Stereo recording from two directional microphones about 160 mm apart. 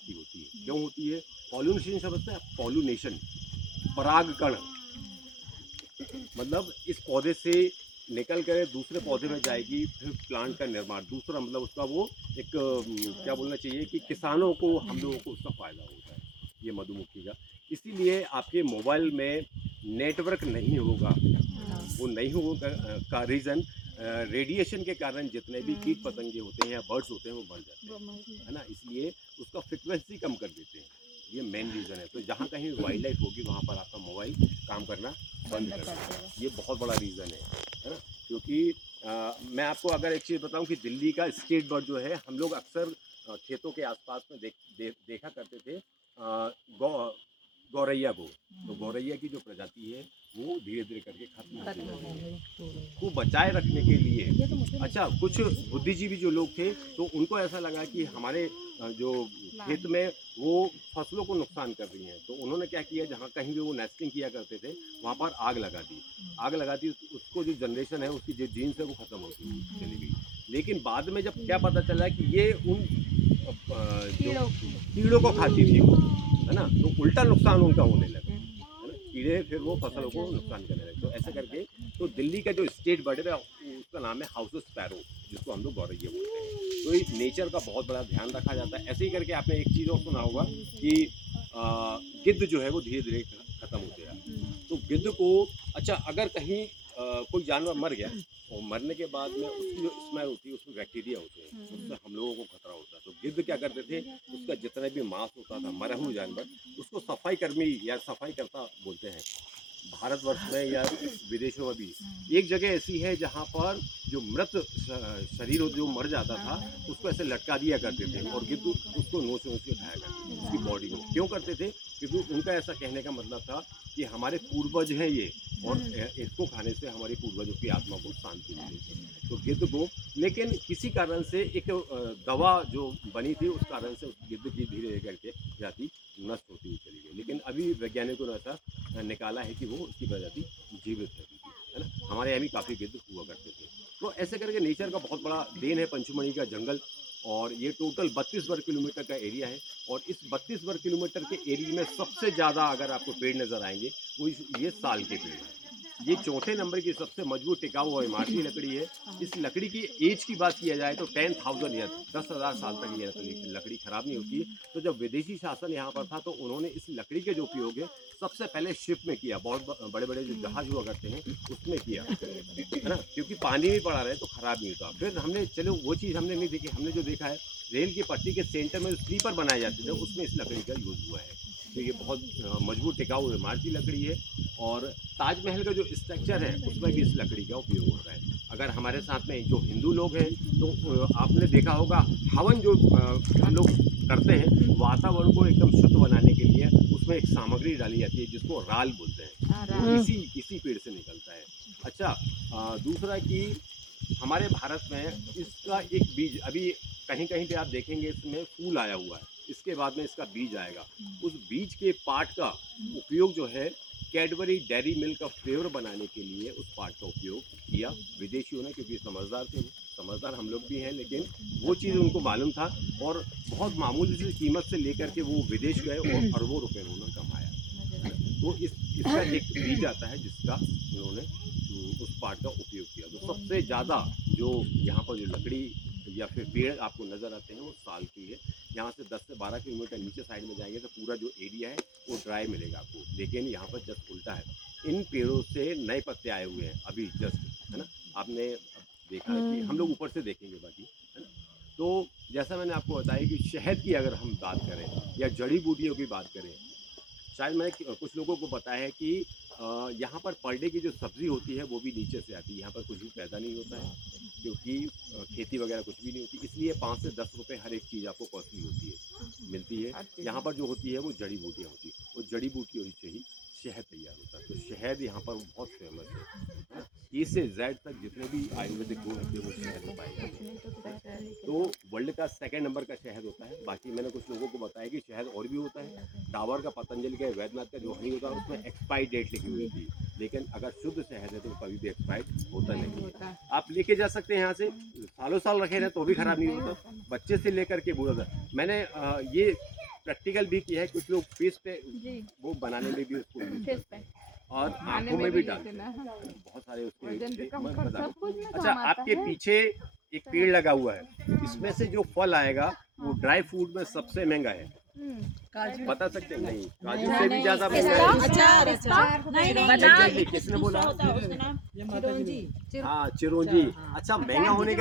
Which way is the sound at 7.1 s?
15° left (ahead or behind).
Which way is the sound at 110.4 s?
5° left (ahead or behind).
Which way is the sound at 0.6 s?
10° left (ahead or behind).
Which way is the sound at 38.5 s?
5° left (ahead or behind).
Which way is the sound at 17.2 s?
5° left (ahead or behind).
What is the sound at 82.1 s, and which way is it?
Speech, 5° left (ahead or behind).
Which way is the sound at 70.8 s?
10° left (ahead or behind).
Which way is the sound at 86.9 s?
10° left (ahead or behind).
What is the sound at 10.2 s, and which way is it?
Speech, 10° left (ahead or behind).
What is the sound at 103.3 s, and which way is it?
Speech, centre (ahead or behind).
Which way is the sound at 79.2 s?
5° left (ahead or behind).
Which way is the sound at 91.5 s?
5° left (ahead or behind).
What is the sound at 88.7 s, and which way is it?
Speech, 5° left (ahead or behind).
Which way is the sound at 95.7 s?
Centre (ahead or behind).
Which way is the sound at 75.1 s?
5° left (ahead or behind).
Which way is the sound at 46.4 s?
20° right (ahead or behind).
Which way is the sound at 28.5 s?
10° left (ahead or behind).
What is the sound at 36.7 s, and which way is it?
Speech, 15° left (ahead or behind).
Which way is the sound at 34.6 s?
15° left (ahead or behind).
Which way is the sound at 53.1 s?
5° left (ahead or behind).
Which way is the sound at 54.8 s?
10° left (ahead or behind).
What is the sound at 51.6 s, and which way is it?
Speech, centre (ahead or behind).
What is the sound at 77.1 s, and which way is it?
Speech, 5° left (ahead or behind).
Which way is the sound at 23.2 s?
5° left (ahead or behind).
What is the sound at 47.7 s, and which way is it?
A man's voice, 15° right (ahead or behind).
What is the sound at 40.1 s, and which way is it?
Speech, 10° right (ahead or behind).